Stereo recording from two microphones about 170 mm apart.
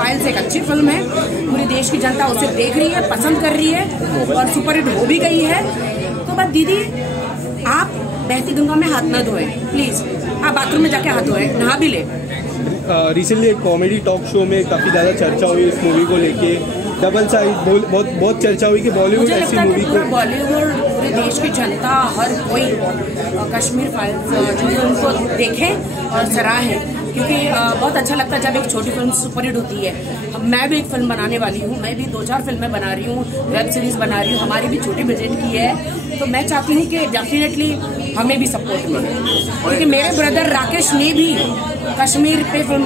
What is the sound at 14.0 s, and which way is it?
Speech, 40° left (ahead or behind).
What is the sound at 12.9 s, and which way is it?
A man's voice, 65° left (ahead or behind).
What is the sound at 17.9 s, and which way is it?
A man's voice, 65° left (ahead or behind).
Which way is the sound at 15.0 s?
65° left (ahead or behind).